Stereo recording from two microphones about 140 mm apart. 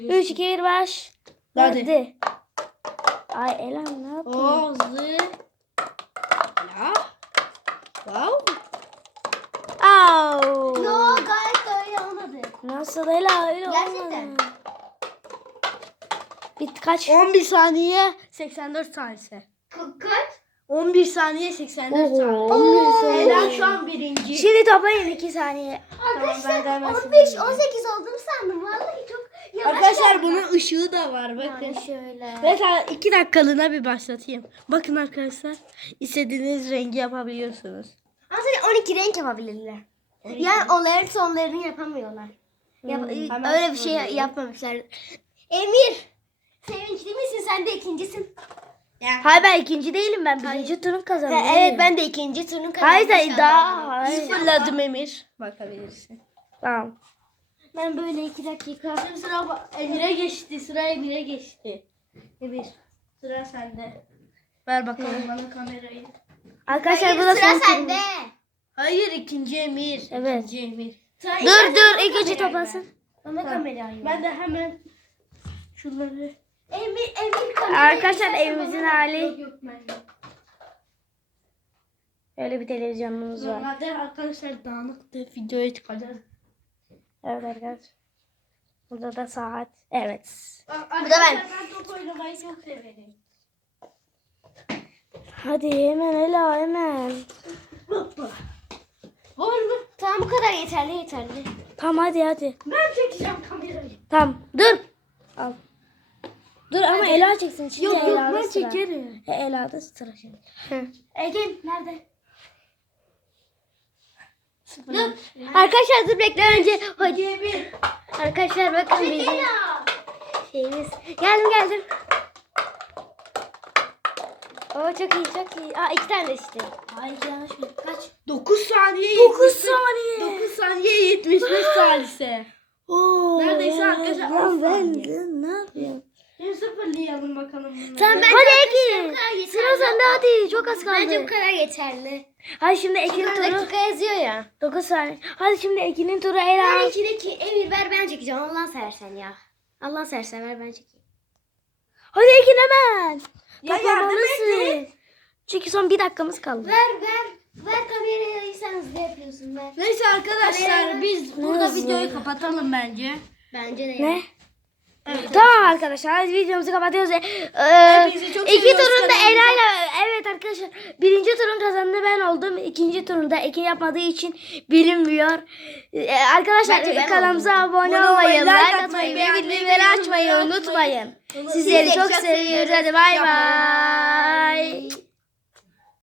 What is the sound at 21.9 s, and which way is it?
Speech, 15° right (ahead or behind).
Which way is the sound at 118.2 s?
5° right (ahead or behind).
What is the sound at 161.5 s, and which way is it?
A woman's voice, 30° left (ahead or behind).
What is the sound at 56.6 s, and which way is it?
A woman's voice, 5° right (ahead or behind).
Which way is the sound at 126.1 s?
10° right (ahead or behind).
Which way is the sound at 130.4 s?
90° left.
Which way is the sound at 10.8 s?
25° left (ahead or behind).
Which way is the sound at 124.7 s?
10° right (ahead or behind).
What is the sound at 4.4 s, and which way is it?
Speech, 70° left (ahead or behind).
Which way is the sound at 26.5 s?
30° left (ahead or behind).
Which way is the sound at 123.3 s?
5° left (ahead or behind).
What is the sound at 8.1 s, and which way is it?
Chopping, 50° left (ahead or behind).